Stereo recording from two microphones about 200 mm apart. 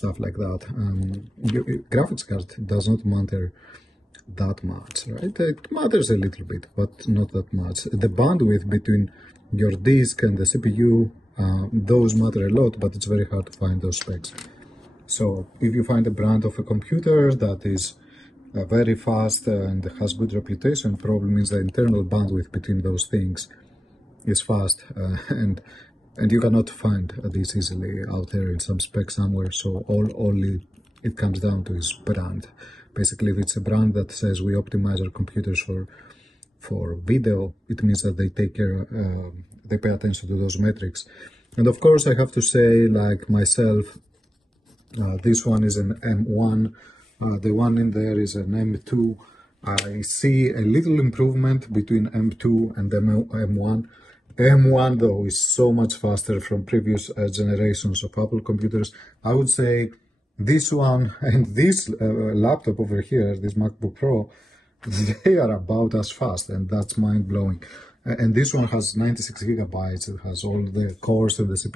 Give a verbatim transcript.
stuff like that. Um, your, your graphics card does not matter that much, right? It matters a little bit, but not that much. The bandwidth between your disk and the C P U, uh, those matter a lot, but it's very hard to find those specs. So if you find a brand of a computer that is uh, very fast and has good reputation, probably means the internal bandwidth between those things is fast, uh, and and you cannot find this easily out there in some spec somewhere. So all only it comes down to is brand. Basically, if it's a brand that says we optimize our computers for for video, it means that they take care, uh, they pay attention to those metrics. And of course, I have to say, like myself, uh, this one is an M one, uh, the one in there is an M two. I see a little improvement between M two and M one. M one, though, is so much faster from previous uh, generations of Apple computers. I would say this one and this uh, laptop over here, this MacBook Pro, they are about as fast, and that's mind-blowing. And this one has ninety-six gigabytes. It has all the cores and the C P U.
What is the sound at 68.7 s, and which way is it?
Speech, 15° left (ahead or behind).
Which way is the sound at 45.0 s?
Centre (ahead or behind).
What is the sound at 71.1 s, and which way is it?
Speech, 15° left (ahead or behind).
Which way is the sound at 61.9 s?
5° left (ahead or behind).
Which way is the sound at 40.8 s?
Centre (ahead or behind).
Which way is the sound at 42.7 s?
25° left (ahead or behind).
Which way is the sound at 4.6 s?
Centre (ahead or behind).